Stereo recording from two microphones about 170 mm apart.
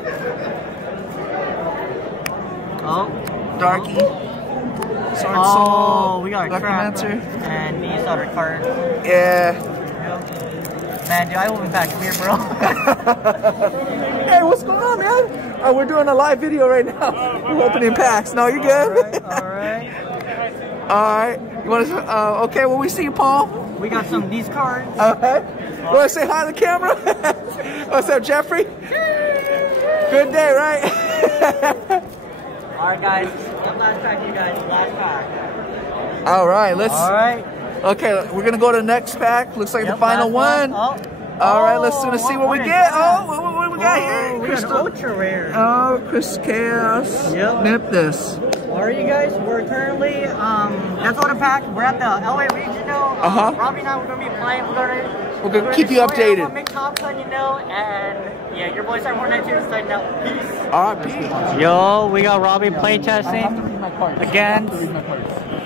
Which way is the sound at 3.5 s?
Centre (ahead or behind).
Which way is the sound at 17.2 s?
40° right (ahead or behind).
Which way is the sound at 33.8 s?
70° left (ahead or behind).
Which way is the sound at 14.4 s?
20° right (ahead or behind).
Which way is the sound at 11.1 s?
5° left (ahead or behind).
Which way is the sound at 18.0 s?
5° left (ahead or behind).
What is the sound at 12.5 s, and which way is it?
A man's voice, 5° right (ahead or behind).